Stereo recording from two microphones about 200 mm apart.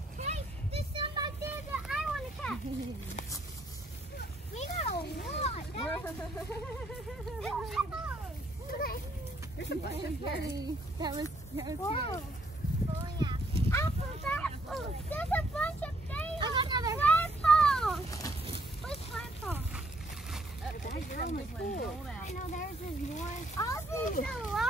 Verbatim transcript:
Hey, there's some back there that I want to catch. We got a lot. There's a bunch of here. That was, that was Whoa. Good. Apples, apples. There's a bunch of things. I got another. Flagpole. Where's flagpole? Oh, that's your pool. I know there's more. Oh, there's a lot.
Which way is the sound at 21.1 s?
40° left (ahead or behind).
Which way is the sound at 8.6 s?
50° left (ahead or behind).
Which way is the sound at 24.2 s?
Centre (ahead or behind).